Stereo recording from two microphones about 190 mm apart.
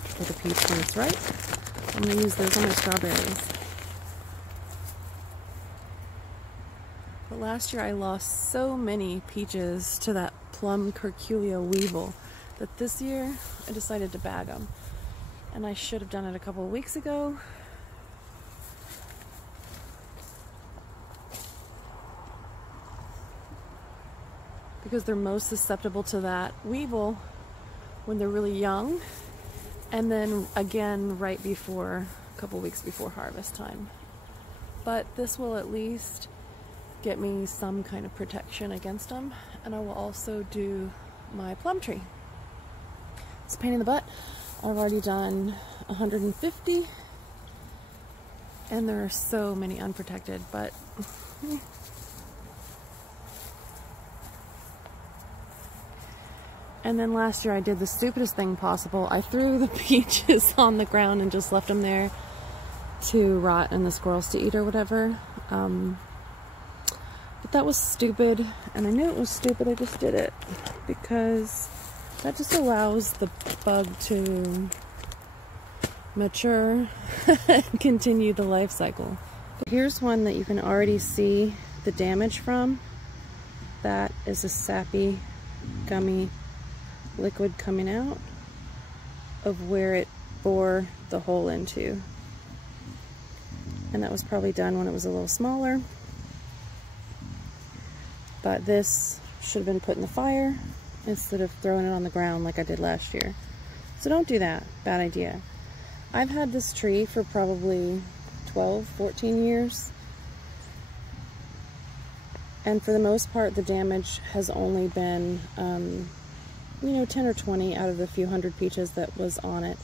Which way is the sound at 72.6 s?
25° right (ahead or behind).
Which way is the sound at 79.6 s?
10° right (ahead or behind).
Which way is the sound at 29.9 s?
Centre (ahead or behind).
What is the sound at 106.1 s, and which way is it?
Speech, 20° right (ahead or behind).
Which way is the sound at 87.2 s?
5° right (ahead or behind).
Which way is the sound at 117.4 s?
25° right (ahead or behind).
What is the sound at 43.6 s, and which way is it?
Speech, 15° right (ahead or behind).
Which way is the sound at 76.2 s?
40° right (ahead or behind).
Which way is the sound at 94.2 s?
15° right (ahead or behind).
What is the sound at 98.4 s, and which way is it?
Speech, 15° right (ahead or behind).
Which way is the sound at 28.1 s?
Centre (ahead or behind).